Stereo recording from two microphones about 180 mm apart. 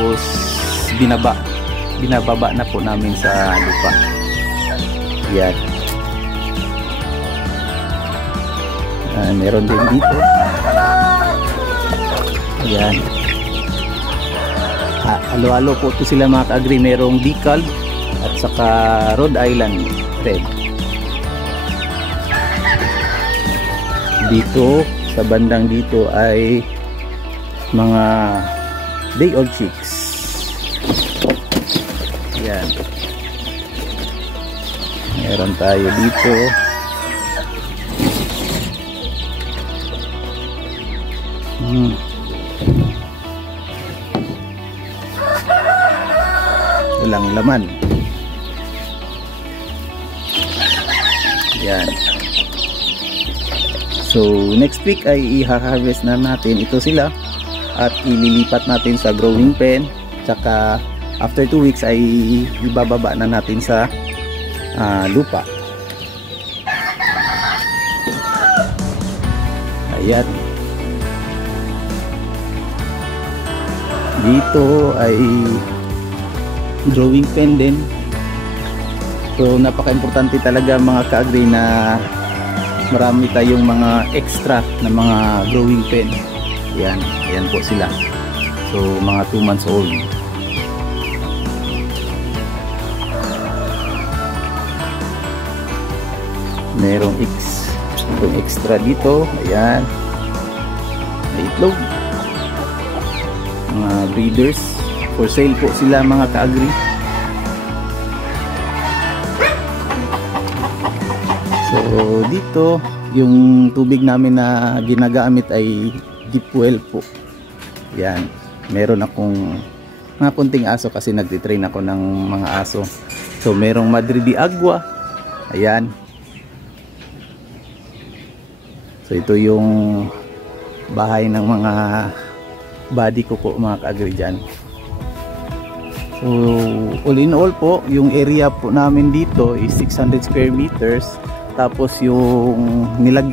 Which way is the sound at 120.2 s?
20° right (ahead or behind).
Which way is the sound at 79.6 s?
30° right (ahead or behind).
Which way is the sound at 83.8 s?
10° right (ahead or behind).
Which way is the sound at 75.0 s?
20° right (ahead or behind).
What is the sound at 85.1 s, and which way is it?
Speech, 25° right (ahead or behind).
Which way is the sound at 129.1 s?
20° right (ahead or behind).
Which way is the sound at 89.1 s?
10° right (ahead or behind).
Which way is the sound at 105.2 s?
10° right (ahead or behind).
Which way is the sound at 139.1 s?
Centre (ahead or behind).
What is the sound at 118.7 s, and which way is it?
Speech, 20° right (ahead or behind).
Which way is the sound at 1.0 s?
Centre (ahead or behind).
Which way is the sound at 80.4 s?
15° right (ahead or behind).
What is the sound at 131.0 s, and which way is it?
Speech, 20° right (ahead or behind).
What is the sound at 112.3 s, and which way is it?
Speech, 20° right (ahead or behind).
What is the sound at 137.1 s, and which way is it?
Speech, 25° right (ahead or behind).